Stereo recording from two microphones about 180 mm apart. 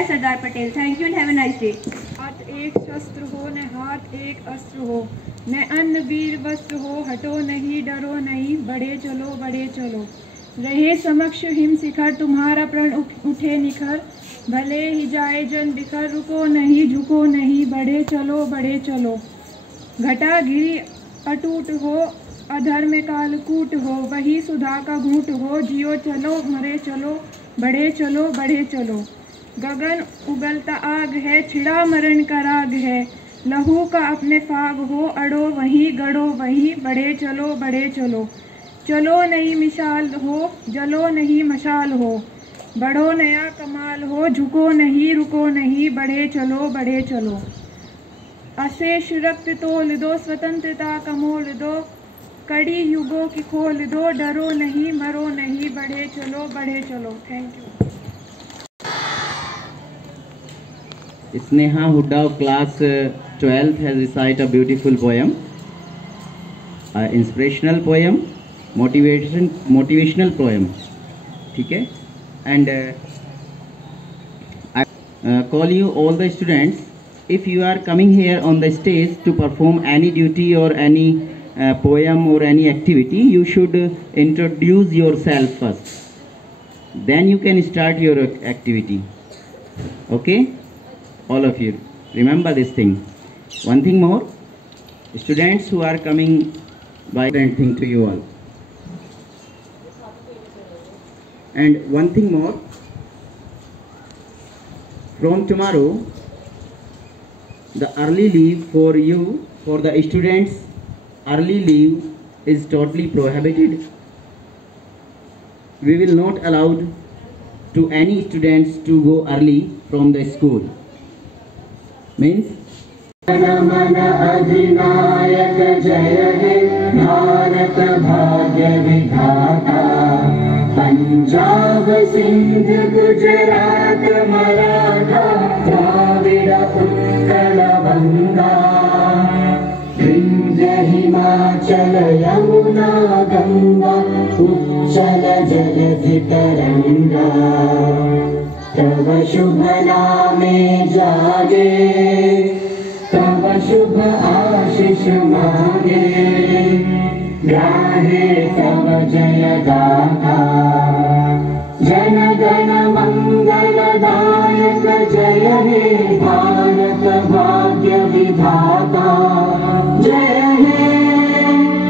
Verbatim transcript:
Sardar Patel. Thank you and have a nice day. हाथ एक शस्त्र हो न हाथ एक अस्त्र हो, न अन्न वीर वस्त्र हो, हटो नहीं डरो नहीं, बढ़े चलो बढ़े चलो। रहे समक्ष हिम शिखर, तुम्हारा प्रण उठे निखर, भले ही जाए जन बिखर, रुको नहीं झुको नहीं, बढ़े चलो बढ़े चलो। घटा गिरी अटूट हो, अधर्म कालकूट हो, वही सुधा का घूंट हो, जियो चलो मरे चलो बढ़े चलो बढ़े चलो। गगन उगलता आग है, छिड़ा मरण का राग है, लहू का अपने फाग हो, अड़ो वहीं गड़ो वहीं, बढ़े चलो बढ़े चलो। चलो नहीं मिसाल हो, जलो नहीं मशाल हो, बढ़ो नया कमाल हो, झुको नहीं रुको नहीं, बढ़े चलो बढ़े चलो। अशेष रक्त तोल दो, स्वतंत्रता का मोल दो, कड़ी युगों की खोल दो, डरो नहीं मरो नहीं, बढ़े चलो बढ़े चलो। Thank you. Sneha Hooda of class twelve has recited a beautiful poem, an inspirational poem, motivation motivational poem. ठीक है, and uh, I uh, call you all the students, if you are coming here on the stage to perform any duty or any uh, poem or any activity, you should uh, introduce yourself first, then you can start your activity. Okay, all of you remember this thing. One thing more, students who are coming by thing to you all. And one thing more, from tomorrow the early leave for you, for the students, early leave is totally prohibited. We will not allow to any students to go early from the school. Means मन अधिनायक जय हे भारत भाग्य विधाता, पंजाब सिंध गुजरात मराठा द्राविड़ उत्कल बंगा, विंध्य हिमाचल यमुना गंगा, उच्चल जलधि तरंगा, तव शुभ नामे जागे, तव शुभ आशीष मांगे, गाहे तव जय गाथा, जन गण मंगलदायक जय हे भारत भाग्य विधाता, जय हे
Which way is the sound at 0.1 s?
10° right (ahead or behind).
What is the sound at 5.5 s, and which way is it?
A woman's voice, 20° right (ahead or behind).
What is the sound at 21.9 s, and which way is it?
A woman's voice, 20° right (ahead or behind).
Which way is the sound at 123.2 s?
25° right (ahead or behind).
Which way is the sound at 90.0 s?
15° right (ahead or behind).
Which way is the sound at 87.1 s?
15° right (ahead or behind).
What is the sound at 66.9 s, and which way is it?
A man's voice, 15° right (ahead or behind).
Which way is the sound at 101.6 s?
55° right (ahead or behind).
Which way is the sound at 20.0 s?
20° right (ahead or behind).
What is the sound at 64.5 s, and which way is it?
A man's voice, 15° right (ahead or behind).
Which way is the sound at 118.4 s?
35° right (ahead or behind).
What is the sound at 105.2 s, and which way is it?
Speech, 55° right (ahead or behind).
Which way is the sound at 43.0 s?
15° right (ahead or behind).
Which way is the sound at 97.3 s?
55° right (ahead or behind).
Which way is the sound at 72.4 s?
15° right (ahead or behind).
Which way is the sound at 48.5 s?
15° right (ahead or behind).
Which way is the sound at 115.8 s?
55° right (ahead or behind).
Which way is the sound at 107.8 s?
55° right (ahead or behind).